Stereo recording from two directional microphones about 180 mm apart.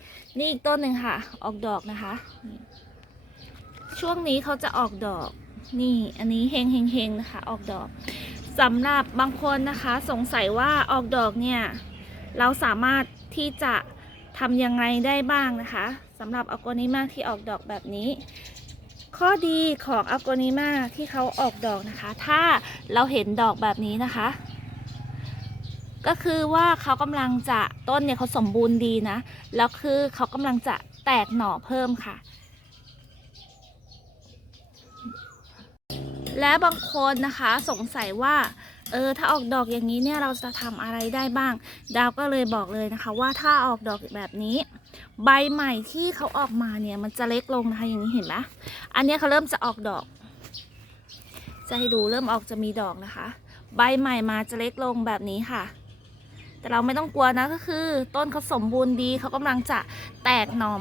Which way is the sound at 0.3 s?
10° left (ahead or behind).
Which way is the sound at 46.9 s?
Centre (ahead or behind).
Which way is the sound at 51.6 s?
Centre (ahead or behind).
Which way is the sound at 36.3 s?
Centre (ahead or behind).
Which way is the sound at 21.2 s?
20° left (ahead or behind).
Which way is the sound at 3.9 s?
5° left (ahead or behind).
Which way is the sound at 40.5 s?
Centre (ahead or behind).